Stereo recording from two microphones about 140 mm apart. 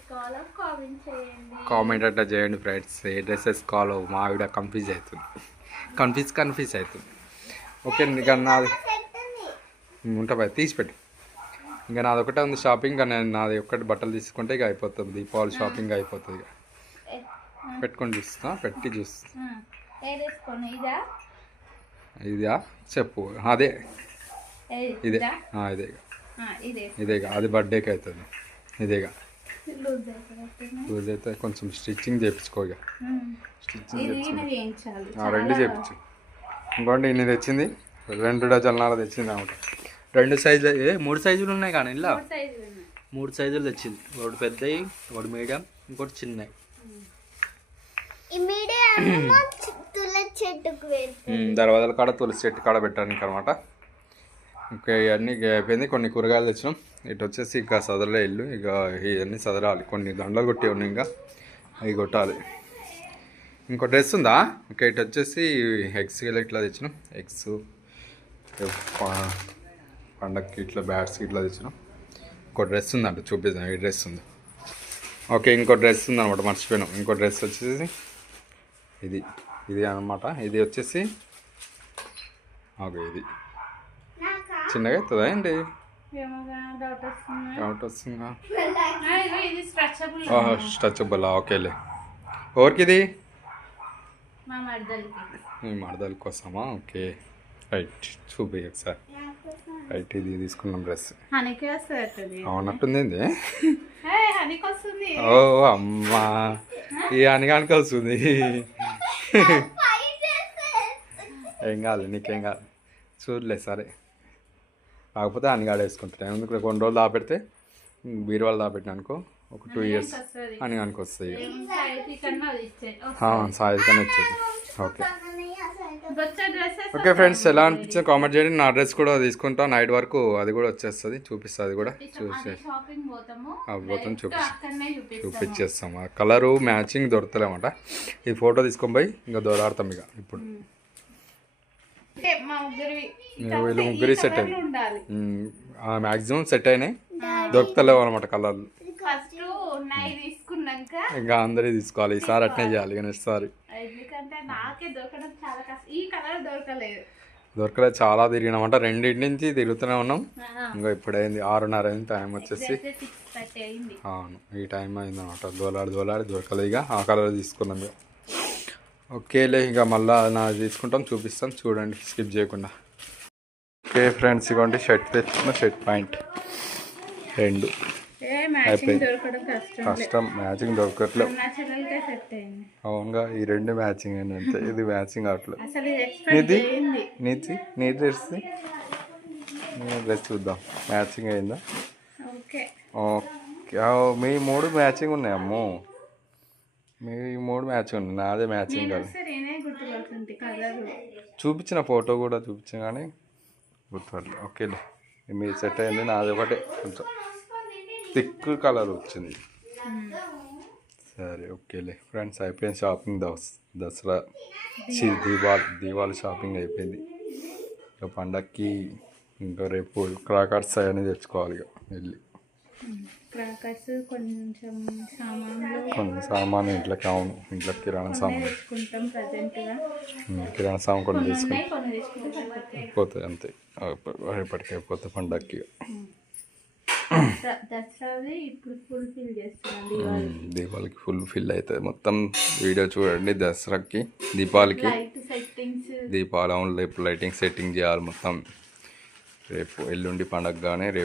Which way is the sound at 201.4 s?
5° left (ahead or behind).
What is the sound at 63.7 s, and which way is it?
Speech, 15° left (ahead or behind).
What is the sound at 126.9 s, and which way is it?
A man's voice, 5° left (ahead or behind).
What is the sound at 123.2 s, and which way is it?
Speech, 15° left (ahead or behind).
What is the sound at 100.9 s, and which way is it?
Speech, 10° left (ahead or behind).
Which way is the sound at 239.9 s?
10° left (ahead or behind).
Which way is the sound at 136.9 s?
5° left (ahead or behind).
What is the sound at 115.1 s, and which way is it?
Speech, 20° left (ahead or behind).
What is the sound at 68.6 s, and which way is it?
Speech, 15° left (ahead or behind).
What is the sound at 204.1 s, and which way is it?
Speech, 5° right (ahead or behind).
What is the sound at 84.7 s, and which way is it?
Speech, 5° left (ahead or behind).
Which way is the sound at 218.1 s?
25° left (ahead or behind).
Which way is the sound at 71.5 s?
30° left (ahead or behind).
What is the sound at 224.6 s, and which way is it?
Speech, 55° left (ahead or behind).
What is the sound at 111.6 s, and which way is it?
Speech, 15° left (ahead or behind).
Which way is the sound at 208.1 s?
5° left (ahead or behind).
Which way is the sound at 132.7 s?
20° left (ahead or behind).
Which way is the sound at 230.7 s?
15° left (ahead or behind).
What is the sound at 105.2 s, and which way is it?
Speech, 10° left (ahead or behind).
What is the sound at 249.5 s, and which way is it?
Speech, 10° left (ahead or behind).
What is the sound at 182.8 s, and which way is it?
Speech, 10° left (ahead or behind).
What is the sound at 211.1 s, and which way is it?
Speech, 10° left (ahead or behind).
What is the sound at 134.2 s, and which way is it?
Speech, 5° left (ahead or behind).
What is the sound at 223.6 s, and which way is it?
Speech, 80° left.